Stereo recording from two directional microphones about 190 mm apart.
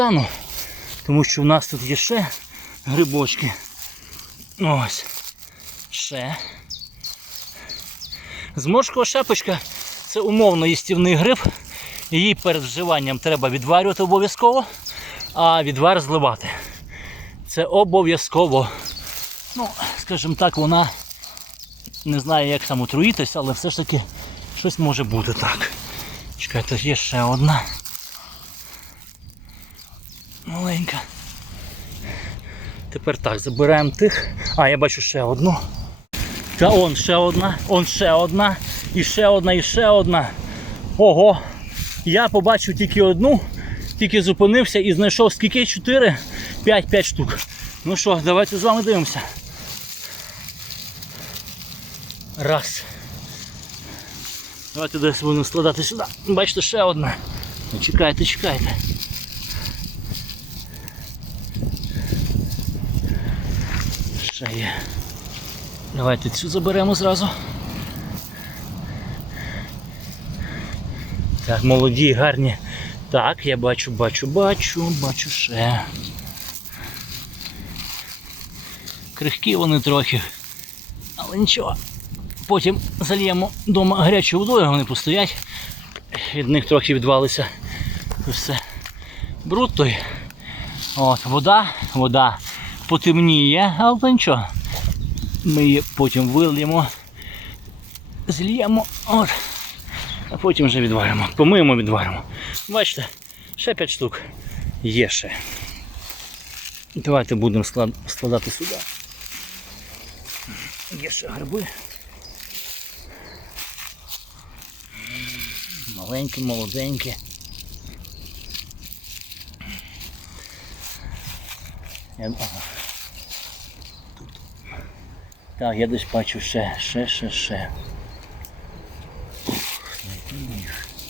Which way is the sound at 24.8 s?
10° left (ahead or behind).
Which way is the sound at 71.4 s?
10° right (ahead or behind).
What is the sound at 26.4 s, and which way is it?
Speech, centre (ahead or behind).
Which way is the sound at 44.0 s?
Centre (ahead or behind).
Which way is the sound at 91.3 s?
10° left (ahead or behind).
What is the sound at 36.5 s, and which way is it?
Speech, centre (ahead or behind).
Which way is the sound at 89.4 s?
5° right (ahead or behind).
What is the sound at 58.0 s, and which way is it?
Speech, centre (ahead or behind).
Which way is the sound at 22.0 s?
10° left (ahead or behind).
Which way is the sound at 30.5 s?
5° left (ahead or behind).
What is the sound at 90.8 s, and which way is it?
Speech, 25° left (ahead or behind).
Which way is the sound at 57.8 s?
20° right (ahead or behind).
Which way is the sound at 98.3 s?
15° left (ahead or behind).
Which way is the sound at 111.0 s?
10° right (ahead or behind).